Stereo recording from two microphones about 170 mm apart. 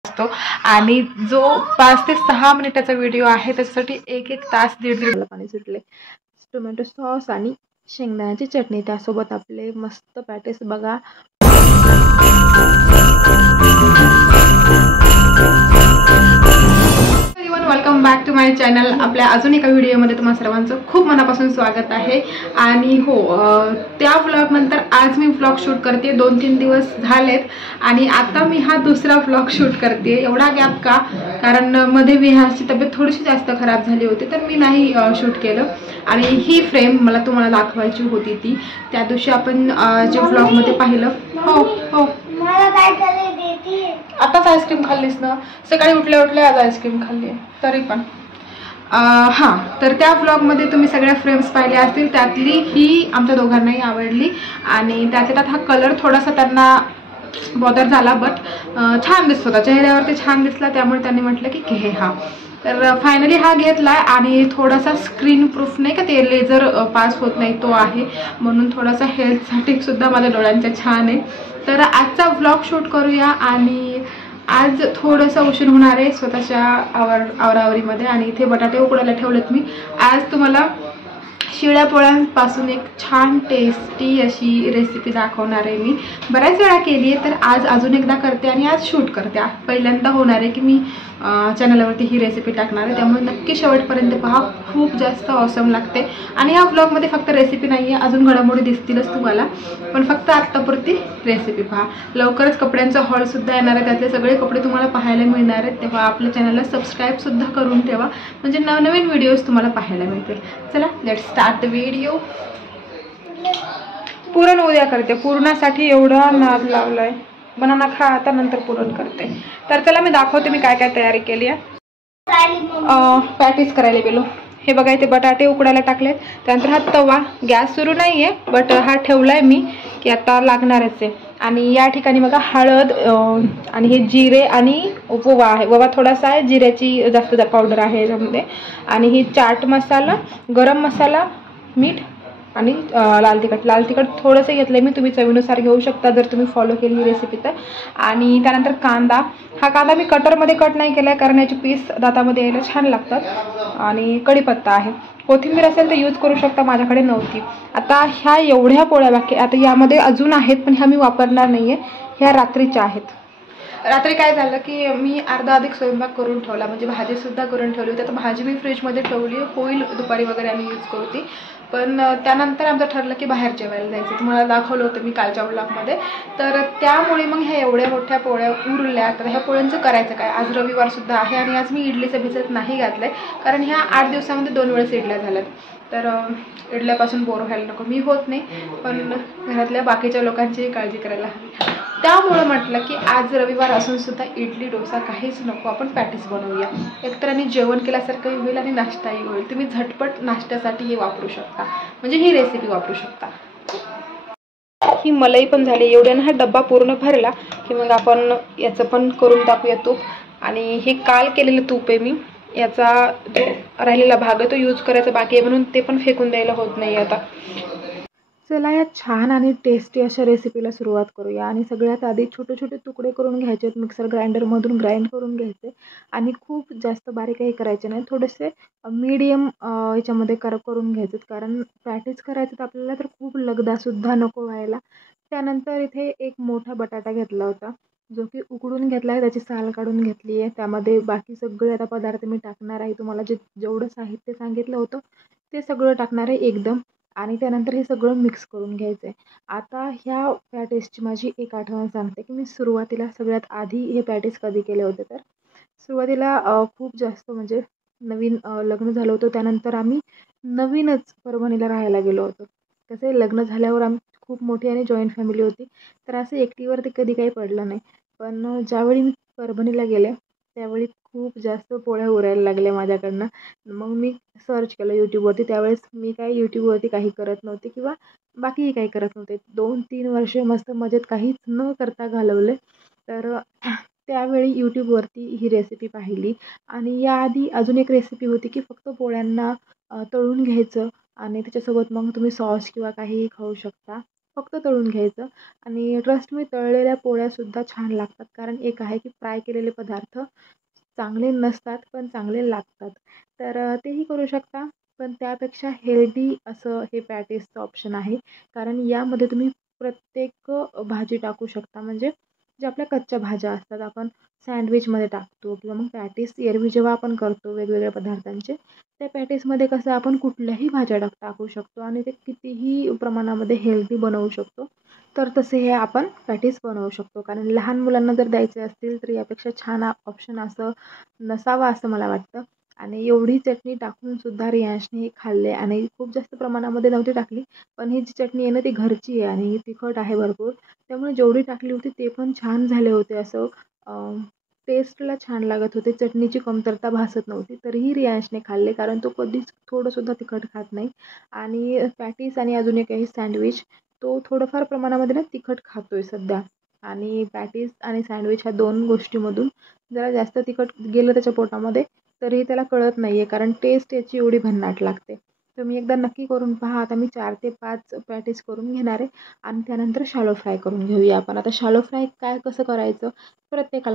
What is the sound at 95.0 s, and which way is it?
A woman's voice, centre (ahead or behind).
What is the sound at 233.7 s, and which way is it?
Speech, 15° right (ahead or behind).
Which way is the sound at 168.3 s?
5° left (ahead or behind).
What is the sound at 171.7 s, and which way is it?
A woman's voice, centre (ahead or behind).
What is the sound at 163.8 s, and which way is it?
A woman's voice, centre (ahead or behind).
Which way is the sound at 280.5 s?
15° right (ahead or behind).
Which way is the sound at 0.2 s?
Centre (ahead or behind).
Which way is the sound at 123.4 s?
20° left (ahead or behind).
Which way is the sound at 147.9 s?
5° left (ahead or behind).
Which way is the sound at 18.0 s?
Centre (ahead or behind).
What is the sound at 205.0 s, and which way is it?
A woman's voice, 10° left (ahead or behind).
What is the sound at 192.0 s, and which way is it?
A woman's voice, centre (ahead or behind).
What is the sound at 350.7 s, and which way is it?
Speech, 15° right (ahead or behind).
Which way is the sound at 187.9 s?
5° left (ahead or behind).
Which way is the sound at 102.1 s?
Centre (ahead or behind).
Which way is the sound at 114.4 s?
10° left (ahead or behind).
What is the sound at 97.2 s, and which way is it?
A woman's voice, 5° right (ahead or behind).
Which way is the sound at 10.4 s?
20° right (ahead or behind).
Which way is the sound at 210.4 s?
5° left (ahead or behind).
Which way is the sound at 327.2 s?
15° right (ahead or behind).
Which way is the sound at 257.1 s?
20° right (ahead or behind).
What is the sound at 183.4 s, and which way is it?
A woman's voice, centre (ahead or behind).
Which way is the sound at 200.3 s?
5° left (ahead or behind).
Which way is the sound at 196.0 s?
5° left (ahead or behind).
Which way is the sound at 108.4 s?
Centre (ahead or behind).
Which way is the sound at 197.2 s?
5° left (ahead or behind).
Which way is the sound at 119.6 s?
5° left (ahead or behind).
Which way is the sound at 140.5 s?
10° left (ahead or behind).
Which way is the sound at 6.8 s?
15° right (ahead or behind).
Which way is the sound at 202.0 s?
5° left (ahead or behind).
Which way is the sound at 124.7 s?
10° left (ahead or behind).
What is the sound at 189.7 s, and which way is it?
A woman's voice, 5° left (ahead or behind).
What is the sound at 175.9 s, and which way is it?
A woman's voice, centre (ahead or behind).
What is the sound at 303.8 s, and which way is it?
Speech, 15° right (ahead or behind).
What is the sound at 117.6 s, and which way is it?
A woman's voice, 5° left (ahead or behind).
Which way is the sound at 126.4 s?
Centre (ahead or behind).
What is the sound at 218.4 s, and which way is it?
A woman's voice, 15° right (ahead or behind).